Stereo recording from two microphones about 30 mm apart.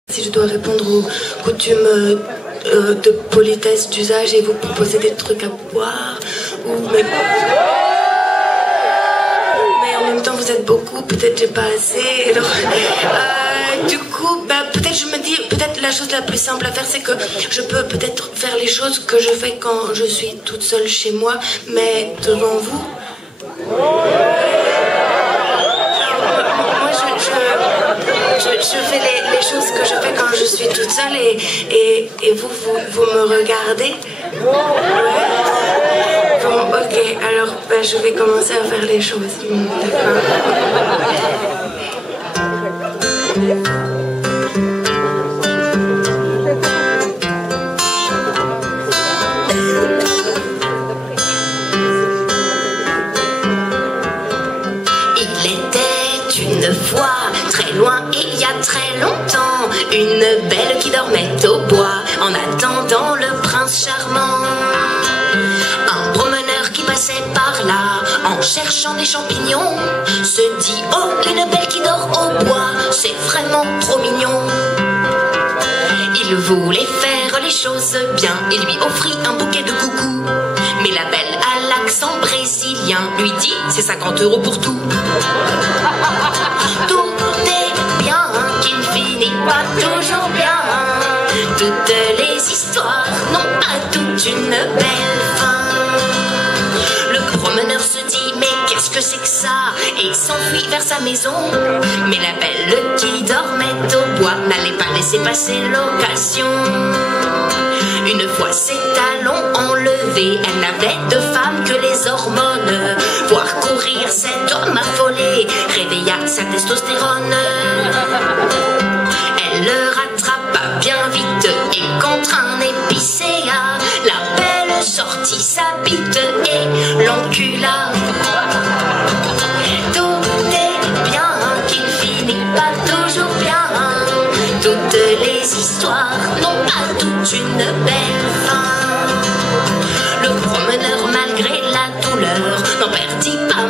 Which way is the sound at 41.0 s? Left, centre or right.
Centre.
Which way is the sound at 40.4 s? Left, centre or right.
Centre.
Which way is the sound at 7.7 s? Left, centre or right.
Centre.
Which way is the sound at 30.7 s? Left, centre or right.
Centre.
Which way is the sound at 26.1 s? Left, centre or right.
Centre.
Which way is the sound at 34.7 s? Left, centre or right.
Centre.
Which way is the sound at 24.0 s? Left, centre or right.
Centre.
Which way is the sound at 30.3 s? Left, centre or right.
Right.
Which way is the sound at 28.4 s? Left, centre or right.
Centre.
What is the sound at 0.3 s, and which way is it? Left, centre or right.
Speech, right.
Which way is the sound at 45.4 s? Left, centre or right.
Centre.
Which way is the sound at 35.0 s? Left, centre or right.
Centre.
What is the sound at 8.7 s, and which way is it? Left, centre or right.
Crowd, centre.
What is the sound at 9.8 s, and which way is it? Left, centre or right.
Speech, centre.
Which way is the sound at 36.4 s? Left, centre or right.
Centre.